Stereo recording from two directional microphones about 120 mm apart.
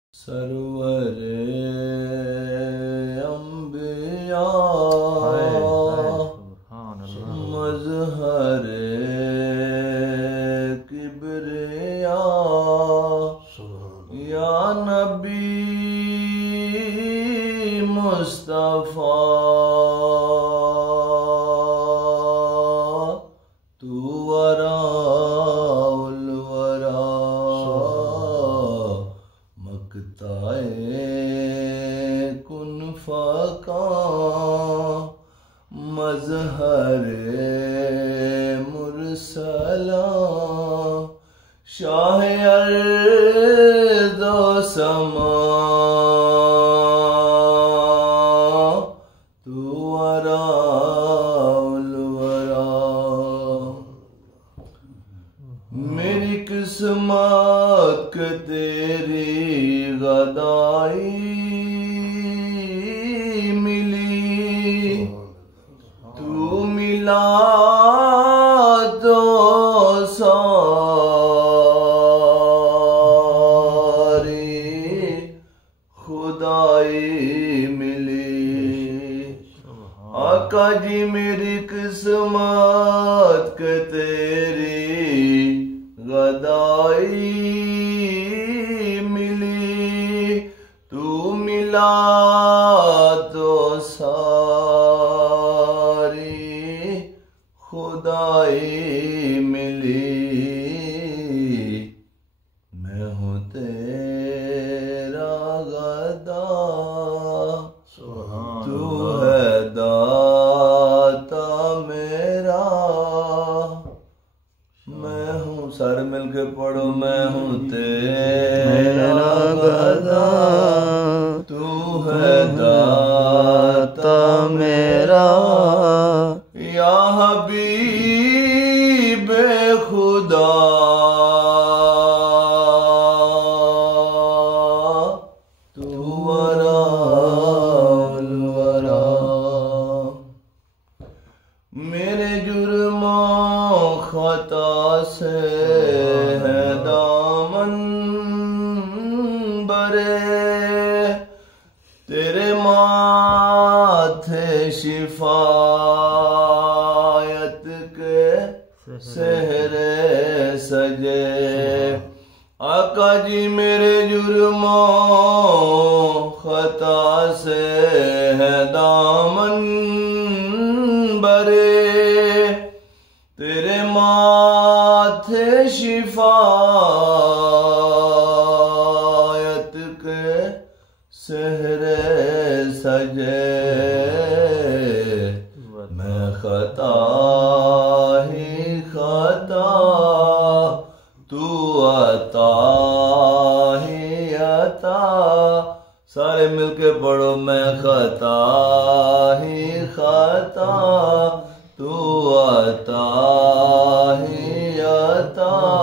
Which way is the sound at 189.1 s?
35° right (ahead or behind).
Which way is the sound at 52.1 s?
40° right (ahead or behind).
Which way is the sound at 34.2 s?
50° right (ahead or behind).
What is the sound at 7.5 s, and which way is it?
Mantra, 40° right (ahead or behind).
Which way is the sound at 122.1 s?
35° right (ahead or behind).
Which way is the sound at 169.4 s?
45° right (ahead or behind).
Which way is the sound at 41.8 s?
30° right (ahead or behind).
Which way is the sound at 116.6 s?
25° right (ahead or behind).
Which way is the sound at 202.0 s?
35° right (ahead or behind).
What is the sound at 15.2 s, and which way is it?
Mantra, 40° right (ahead or behind).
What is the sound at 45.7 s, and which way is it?
Mantra, 50° right (ahead or behind).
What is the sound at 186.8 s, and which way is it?
Mantra, 35° right (ahead or behind).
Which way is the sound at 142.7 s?
35° right (ahead or behind).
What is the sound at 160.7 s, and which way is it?
Mantra, 35° right (ahead or behind).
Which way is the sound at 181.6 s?
35° right (ahead or behind).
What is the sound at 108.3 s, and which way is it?
Mantra, 25° right (ahead or behind).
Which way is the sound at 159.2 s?
35° right (ahead or behind).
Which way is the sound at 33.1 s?
55° right (ahead or behind).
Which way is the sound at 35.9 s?
40° right (ahead or behind).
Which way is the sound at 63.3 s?
30° right (ahead or behind).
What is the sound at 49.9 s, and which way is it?
Mantra, 35° right (ahead or behind).